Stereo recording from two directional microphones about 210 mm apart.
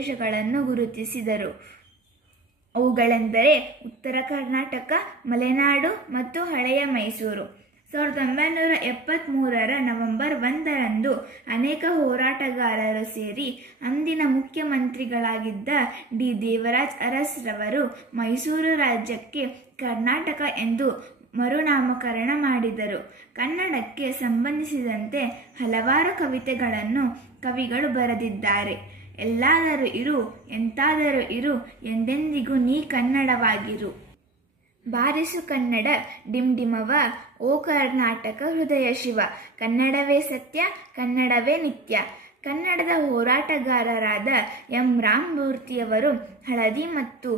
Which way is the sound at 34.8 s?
45° right (ahead or behind).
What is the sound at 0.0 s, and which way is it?
A woman's voice, 50° right (ahead or behind).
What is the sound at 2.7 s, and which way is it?
A woman's voice, 40° right (ahead or behind).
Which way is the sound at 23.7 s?
40° right (ahead or behind).